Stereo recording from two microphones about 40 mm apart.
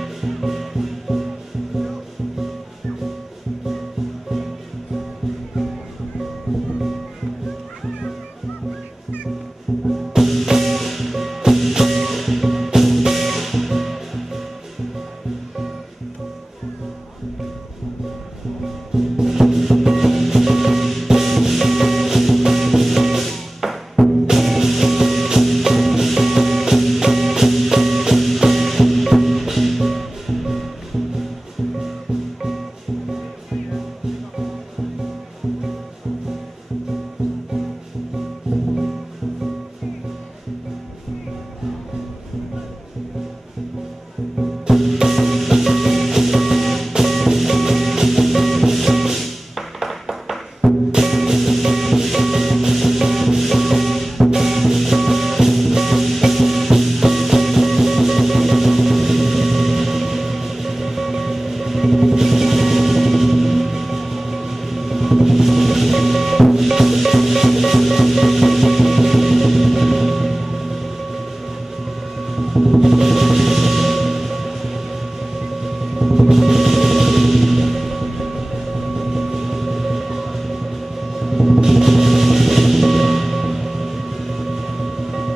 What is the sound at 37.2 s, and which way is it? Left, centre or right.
Music, centre.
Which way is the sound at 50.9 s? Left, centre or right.
Centre.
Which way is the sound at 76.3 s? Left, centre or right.
Centre.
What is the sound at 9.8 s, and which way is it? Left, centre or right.
Music, centre.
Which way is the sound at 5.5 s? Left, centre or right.
Centre.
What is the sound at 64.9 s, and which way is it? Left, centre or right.
Music, centre.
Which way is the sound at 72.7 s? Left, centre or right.
Centre.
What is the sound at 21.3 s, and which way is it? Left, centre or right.
Music, centre.